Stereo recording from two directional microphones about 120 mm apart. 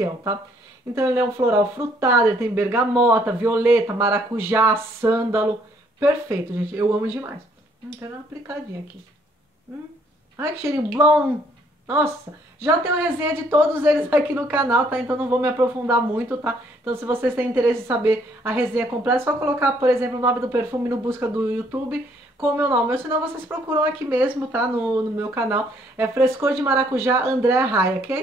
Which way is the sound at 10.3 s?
20° right (ahead or behind).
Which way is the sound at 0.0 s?
25° right (ahead or behind).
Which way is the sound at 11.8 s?
20° right (ahead or behind).